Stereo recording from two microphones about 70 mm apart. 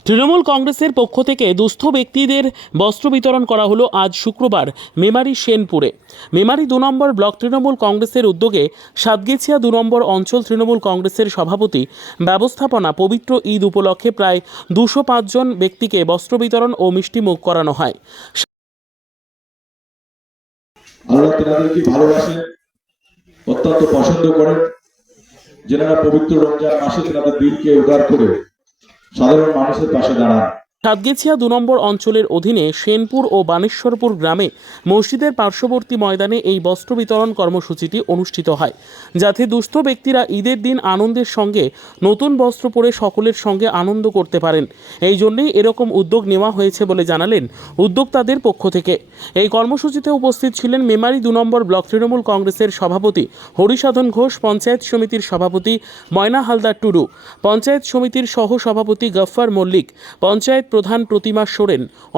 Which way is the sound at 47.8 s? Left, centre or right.
Right.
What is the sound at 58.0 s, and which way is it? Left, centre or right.
Speech, right.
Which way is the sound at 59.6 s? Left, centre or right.
Right.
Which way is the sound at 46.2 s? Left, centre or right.
Right.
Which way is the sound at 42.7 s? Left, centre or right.
Right.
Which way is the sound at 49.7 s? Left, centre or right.
Right.